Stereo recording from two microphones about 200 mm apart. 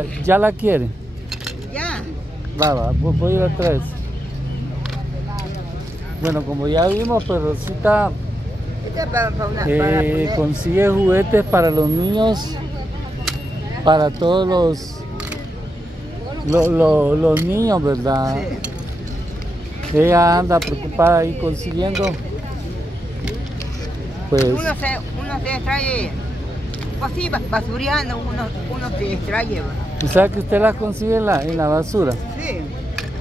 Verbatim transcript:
¿Ya la quiere? Ya. Va, va, voy a ir atrás. Bueno, como ya vimos, pues Rosita eh, consigue juguetes para los niños, para todos los lo, lo, los niños, ¿verdad? Sí. Ella anda preocupada ahí consiguiendo. Pues uno se, uno se distrae, pues sí, basureando, uno, uno se distrae. ¿Y sabe que usted las consigue en la, en la basura? Sí.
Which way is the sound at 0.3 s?
10° right (ahead or behind).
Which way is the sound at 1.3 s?
Centre (ahead or behind).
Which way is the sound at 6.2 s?
15° right (ahead or behind).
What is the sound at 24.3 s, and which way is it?
Speech, 10° left (ahead or behind).